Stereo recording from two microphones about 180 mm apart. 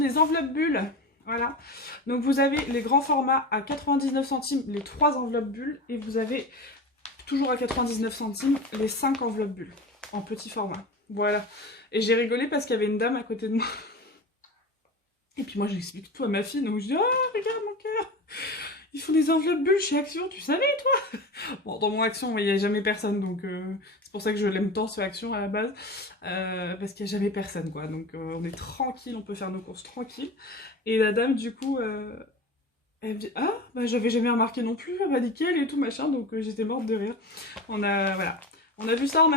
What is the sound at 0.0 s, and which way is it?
Speech, 60° left (ahead or behind).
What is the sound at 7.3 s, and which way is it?
Speech, 65° left (ahead or behind).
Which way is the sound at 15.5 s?
65° left (ahead or behind).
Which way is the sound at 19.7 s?
55° left (ahead or behind).